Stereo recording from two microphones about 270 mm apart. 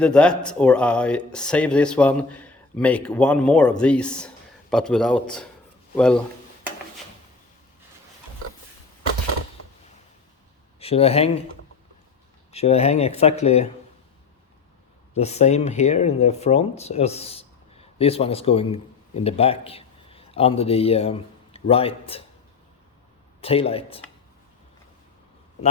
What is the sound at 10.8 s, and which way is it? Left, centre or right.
Speech, left.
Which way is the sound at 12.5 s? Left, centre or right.
Left.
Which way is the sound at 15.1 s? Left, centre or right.
Left.